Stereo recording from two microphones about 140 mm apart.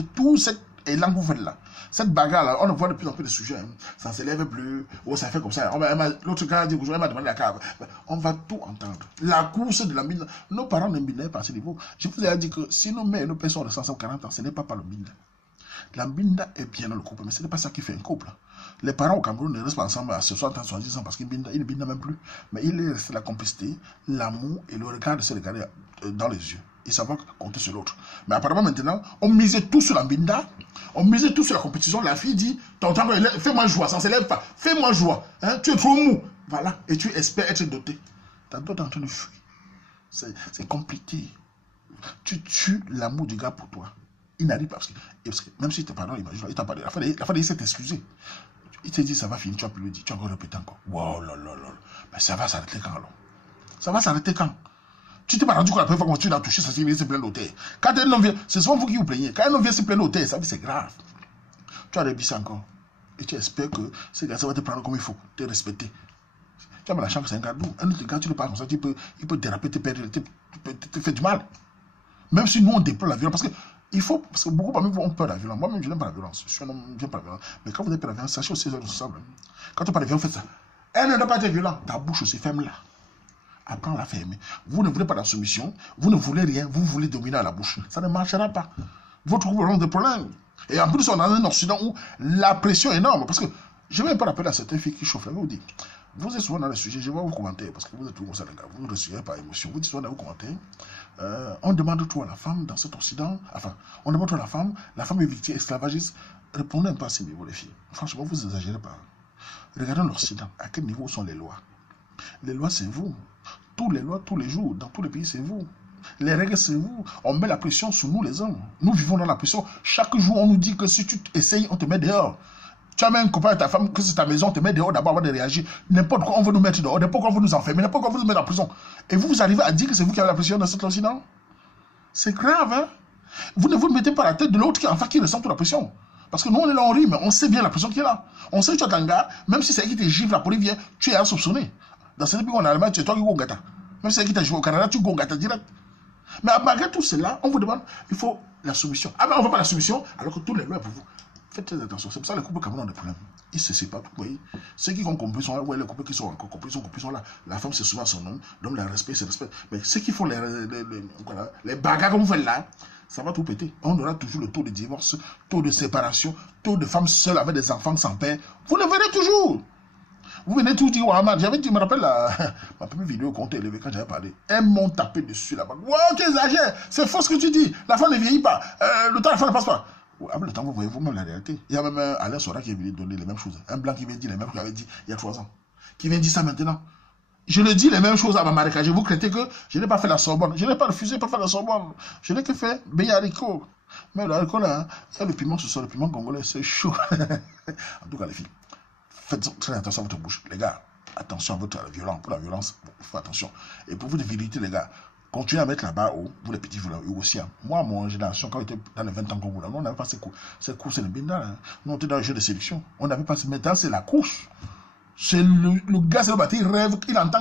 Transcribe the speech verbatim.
tout cette élan que vous faites là, cette bagarre là, on voit de plus en plus de sujets, hein. Ça ne s'élève plus, ou ça fait comme ça. L'autre gars dit qu'aujourd'hui, elle m'a demandé la cave. On va tout entendre. La course de la mine, nos parents ne minaient pas à ce niveau. Je vous ai dit que si nos mères et nos pères sont de cent quarante ans, ce n'est pas par le mine. La mine est bien dans le couple, mais ce n'est pas ça qui fait un couple. Les parents au Cameroun ne restent pas ensemble à soixante ans, soixante-dix ans parce qu'ils ne binent même plus. Mais il reste la complicité, l'amour et le regard de se regarder dans les yeux. Et savoir compter sur l'autre. Mais apparemment maintenant, on misait tout sur la binda, on misait tout sur la compétition. La fille dit, tonton, fais-moi joie, ça ne s'élève pas, fais-moi joie, hein, tu es trop mou. Voilà, et tu espères être doté. T'as d'autres en train de fuir. C'est compliqué. Tu tues l'amour du gars pour toi. Il n'arrive pas, parce que, parce que même si tes parents, il t'a parlé, la fois il s'est excusé. Il te dit, ça va finir, tu vas plus le dire, tu vas encore répéter encore. Wow, là, là, là. Mais ça va s'arrêter quand alors? Ça va s'arrêter quand? Tu t'es pas rendu compte la première fois que tu l'as touché, ça s'est se plaindre d'hôtel. Quand un homme vient, c'est souvent vous qui vous plaignez. Quand un homme vient se plaindre d'hôtel, ça veut dire c'est grave. Tu as rébissé encore. Et tu espères que ce gars, ça va te prendre comme il faut, te respecter. Tu as mal la chance que c'est un gars doux. Un autre gars, tu le parles comme ça, tu peux, il peut déraper, te perdre, te, te, te, te faire du mal. Même si nous on déplore la violence, parce que il faut, parce que beaucoup parmi vous ont peur de la violence. Moi-même, je n'aime pas la violence. Je suis un homme, je n'aime pas la violence. Mais quand vous n'avez pas la violence, sachez aussi les responsables. Quand on parle de violence, faites ça. Elle ne doit pas être violente. Ta bouche aussi, ferme-la. Apprends à la fermer. Vous ne voulez pas la soumission, vous ne voulez rien, vous voulez dominer à la bouche. Ça ne marchera pas. Vous trouvez des problèmes. Et en plus, on est dans un Occident où la pression est énorme. Parce que je ne vais pas rappeler à certaines filles qui chauffent. Je vous dis, vous êtes souvent dans le sujet, je vais vous commenter, parce que vous êtes toujours comme ça, les gars, vous ne recevez pas émotion. Vous êtes souvent dans vos commentaires. Euh, on demande tout à la femme dans cet Occident. Enfin, on demande tout à la femme, la femme est victime esclavagiste. Répondez un peu à ce niveau, les filles. Franchement, vous n'exagérez pas. Regardez l'Occident. À quel niveau sont les lois? Les lois, c'est vous. Toutes les lois, tous les jours, dans tous les pays, c'est vous. Les règles, c'est vous. On met la pression sur nous, les hommes. Nous vivons dans la pression. Chaque jour, on nous dit que si tu essayes, on te met dehors. Tu as même un copain à ta femme, que c'est ta maison, on te met dehors d'abord avant de réagir. N'importe quoi, on veut nous mettre dehors. N'importe quoi, on veut nous enfermer. N'importe quoi, on veut nous mettre en prison. Et vous, vous arrivez à dire que c'est vous qui avez la pression dans cet Occident? C'est grave, hein? Vous ne vous mettez pas la tête de l'autre qui, enfin, qui ressent toute la pression. Parce que nous, on est là, on rit, mais on sait bien la pression qui est là. On sait que tu as un gars, même si c'est qui te gifle, la police vient, tu es à soupçonner. Dans ce pays, on a Allemagne, c'est toi qui gongata. Même si c'est qui t'a joué au Canada, tu gongata direct. Mais malgré tout cela, on vous demande, il faut la soumission. Ah ben, on ne veut pas la soumission, alors que tous les lois pour vous. Faites très attention. C'est pour ça que les couples Cameroun ont des problèmes. Ils ne se séparent pas. Vous voyez. Ceux qui ont compris sont là. Ouais, les couples qui sont encore compris sont compris sont là. La femme, c'est souvent son homme. L'homme la respecte, c'est respect. Mais ceux qui font les, les, les, voilà, les bagarres comme vous faites là, ça va tout péter. On aura toujours le taux de divorce, taux de séparation, taux de femmes seules avec des enfants sans père. Vous le verrez toujours. Vous venez tout dire, ouais, j'avais dit, je me rappelle la, ma première vidéo qu'on t'a élevée quand j'avais parlé. Elles m'ont tapé dessus là-bas. Wow, tu exagères. C'est faux ce que tu dis. La femme ne vieillit pas. Euh, le temps, la femme ne passe pas. Avec le temps, vous voyez vous-même la réalité. Il y a même un Alain Sora qui est venu donner les mêmes choses. Un blanc qui vient dire les mêmes choses qu'il avait dit il y a trois ans. Qui vient dire ça maintenant. Je le dis les mêmes choses à ma marécage. Vous créez que je n'ai pas fait la Sorbonne. Je n'ai pas refusé de faire la Sorbonne. Je n'ai que fait Béyaricot. Mais le haricot là, il y a le piment, ce soir, le piment congolais, c'est chaud. En tout cas, les filles, faites très attention à votre bouche. Les gars, attention à votre violence. Pour la violence, il faut attention. Et pour vous de vérité, les gars, continuez à mettre la barre haut, vous les petits violents, aussi. Hein. Moi, mon génération, quand j'étais dans les vingt ans comme vous, là, nous, on n'avait pas ces courses. Ces courses, c'est le binda. Hein. Nous, on était dans le jeu de sélection. On n'avait pas ces. Maintenant, c'est la course. C'est le, le gars, c'est le bâti, il rêve, il entend.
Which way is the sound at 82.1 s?
10° right (ahead or behind).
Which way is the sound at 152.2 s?
15° right (ahead or behind).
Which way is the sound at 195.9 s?
10° right (ahead or behind).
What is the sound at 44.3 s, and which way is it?
Speech, 10° right (ahead or behind).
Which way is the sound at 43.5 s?
10° right (ahead or behind).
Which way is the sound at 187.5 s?
5° right (ahead or behind).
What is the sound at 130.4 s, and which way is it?
Speech, 5° right (ahead or behind).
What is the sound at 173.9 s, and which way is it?
A man's voice, 15° right (ahead or behind).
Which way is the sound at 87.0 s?
10° right (ahead or behind).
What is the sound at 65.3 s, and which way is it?
Speech, 5° right (ahead or behind).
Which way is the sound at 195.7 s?
Centre (ahead or behind).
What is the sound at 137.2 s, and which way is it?
Speech, centre (ahead or behind).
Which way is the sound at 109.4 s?
5° right (ahead or behind).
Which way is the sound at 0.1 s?
5° right (ahead or behind).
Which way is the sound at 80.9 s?
20° right (ahead or behind).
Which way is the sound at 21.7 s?
15° right (ahead or behind).